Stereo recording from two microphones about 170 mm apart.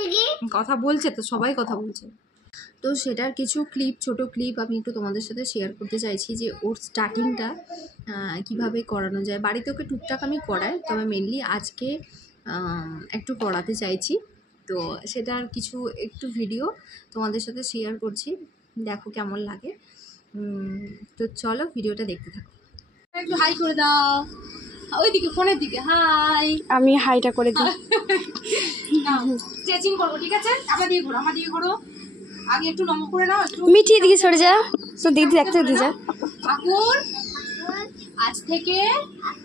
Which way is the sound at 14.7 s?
25° left (ahead or behind).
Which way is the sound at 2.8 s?
15° left (ahead or behind).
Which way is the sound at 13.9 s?
5° right (ahead or behind).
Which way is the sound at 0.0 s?
30° left (ahead or behind).